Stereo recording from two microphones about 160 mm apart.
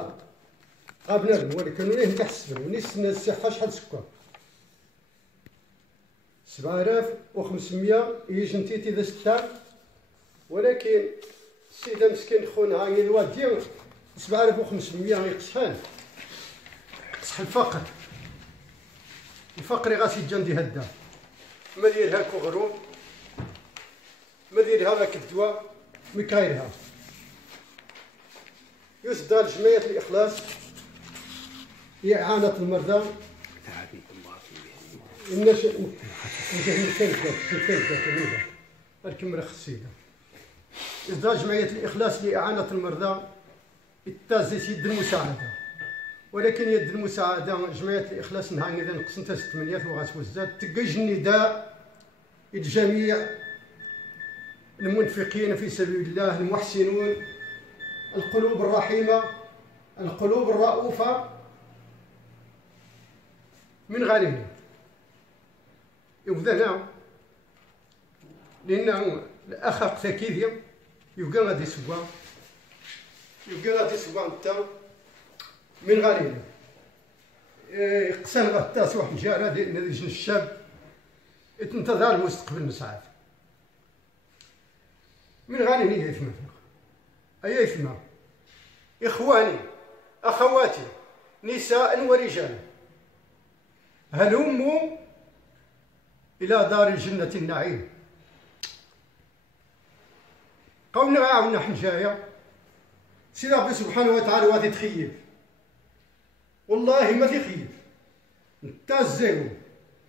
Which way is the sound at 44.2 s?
10° right (ahead or behind).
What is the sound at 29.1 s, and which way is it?
A man's voice, 20° right (ahead or behind).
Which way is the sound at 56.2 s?
10° left (ahead or behind).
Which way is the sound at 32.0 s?
40° right (ahead or behind).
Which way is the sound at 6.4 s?
35° right (ahead or behind).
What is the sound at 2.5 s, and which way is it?
A man's voice, 35° right (ahead or behind).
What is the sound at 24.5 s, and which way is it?
A man's voice, 20° right (ahead or behind).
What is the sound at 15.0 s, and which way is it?
A man's voice, 40° right (ahead or behind).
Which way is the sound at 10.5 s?
30° right (ahead or behind).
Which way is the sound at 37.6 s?
75° right (ahead or behind).